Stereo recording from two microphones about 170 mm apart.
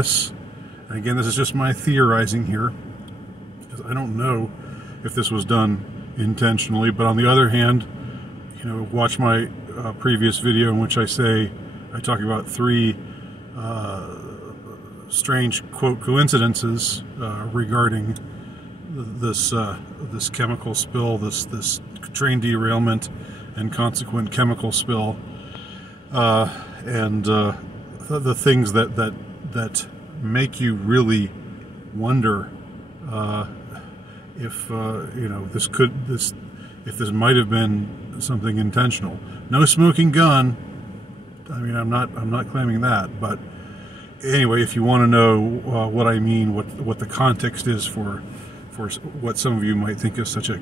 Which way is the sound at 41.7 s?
15° right (ahead or behind).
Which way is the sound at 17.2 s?
15° right (ahead or behind).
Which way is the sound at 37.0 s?
15° right (ahead or behind).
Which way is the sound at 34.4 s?
15° right (ahead or behind).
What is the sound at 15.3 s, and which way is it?
Speech, 15° right (ahead or behind).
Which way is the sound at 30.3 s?
15° right (ahead or behind).